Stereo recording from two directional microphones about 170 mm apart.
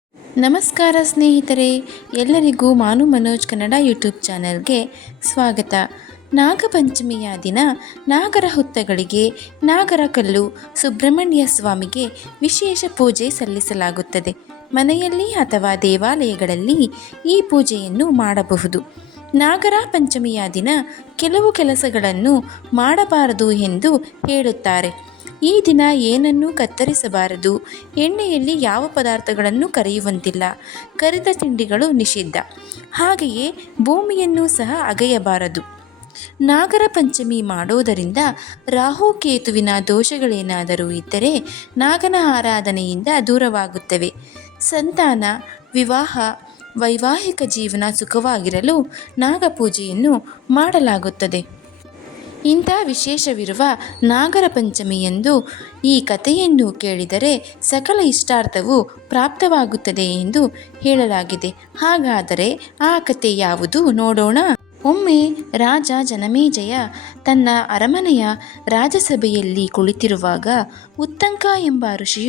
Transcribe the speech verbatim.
ನಮಸ್ಕಾರ ಸ್ನೇಹಿತರೆ, ಎಲ್ಲರಿಗೂ ಮಾನು ಮನೋಜ್ ಕನ್ನಡ ಯೂಟ್ಯೂಬ್ ಚಾನೆಲ್ಗೆ ಸ್ವಾಗತ. ನಾಗಪಂಚಮಿಯ ದಿನ ನಾಗರ ಹುತ್ತಗಳಿಗೆ ನಾಗರಕಲ್ಲು ಸುಬ್ರಹ್ಮಣ್ಯ ಸ್ವಾಮಿಗೆ ವಿಶೇಷ ಪೂಜೆ ಸಲ್ಲಿಸಲಾಗುತ್ತದೆ. ಮನೆಯಲ್ಲಿ ಅಥವಾ ದೇವಾಲಯಗಳಲ್ಲಿ ಈ ಪೂಜೆಯನ್ನು ಮಾಡಬಹುದು. ನಾಗರ ಪಂಚಮಿಯ ದಿನ ಕೆಲವು ಕೆಲಸಗಳನ್ನು ಮಾಡಬಾರದು ಎಂದು ಹೇಳುತ್ತಾರೆ. ಈ ದಿನ ಏನನ್ನೂ ಕತ್ತರಿಸಬಾರದು, ಎಣ್ಣೆಯಲ್ಲಿ ಯಾವ ಪದಾರ್ಥಗಳನ್ನು ಕರೆಯುವಂತಿಲ್ಲ, ಕರಿದ ತಿಂಡಿಗಳು ನಿಷಿದ್ಧ. ಹಾಗೆಯೇ ಭೂಮಿಯನ್ನು ಸಹ ಅಗೆಯಬಾರದು. ನಾಗರ ಪಂಚಮಿ ಮಾಡೋದರಿಂದ ರಾಹುಕೇತುವಿನ ದೋಷಗಳೇನಾದರೂ ಇದ್ದರೆ ನಾಗನ ಆರಾಧನೆಯಿಂದ ದೂರವಾಗುತ್ತವೆ. ಸಂತಾನ, ವಿವಾಹ, ವೈವಾಹಿಕ ಜೀವನ ಸುಖವಾಗಿರಲು ನಾಗಪೂಜೆಯನ್ನು ಮಾಡಲಾಗುತ್ತದೆ. ಇಂಥ ವಿಶೇಷವಿರುವ ನಾಗರ ಪಂಚಮಿಯಂದು ಈ ಕಥೆಯನ್ನು ಕೇಳಿದರೆ ಸಕಲ ಇಷ್ಟಾರ್ಥವು ಪ್ರಾಪ್ತವಾಗುತ್ತದೆ ಎಂದು ಹೇಳಲಾಗಿದೆ. ಹಾಗಾದರೆ ಆ ಕಥೆ ಯಾವುದು ನೋಡೋಣ. ಒಮ್ಮೆ ರಾಜ ಜನಮೇಜಯ ತನ್ನ ಅರಮನೆಯ ರಾಜಸಭೆಯಲ್ಲಿ ಕುಳಿತಿರುವಾಗ ಉತ್ತಂಕ ಎಂಬ ಋಷಿಯು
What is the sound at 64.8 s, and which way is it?
Speech, 20° left (ahead or behind).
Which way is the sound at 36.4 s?
50° left (ahead or behind).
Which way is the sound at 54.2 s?
40° left (ahead or behind).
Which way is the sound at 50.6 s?
40° left (ahead or behind).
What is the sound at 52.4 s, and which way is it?
A woman's voice, 45° left (ahead or behind).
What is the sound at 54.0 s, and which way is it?
A woman's voice, 20° left (ahead or behind).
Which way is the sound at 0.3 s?
40° left (ahead or behind).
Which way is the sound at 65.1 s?
30° left (ahead or behind).